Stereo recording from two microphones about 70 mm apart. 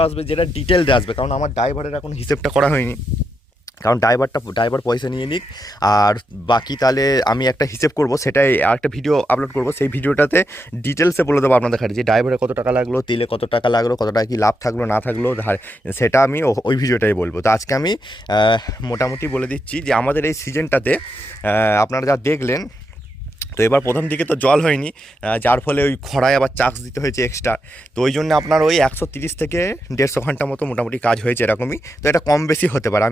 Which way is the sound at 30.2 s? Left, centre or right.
Left.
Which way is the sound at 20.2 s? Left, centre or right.
Left.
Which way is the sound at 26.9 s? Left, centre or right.
Left.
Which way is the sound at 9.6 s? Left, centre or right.
Left.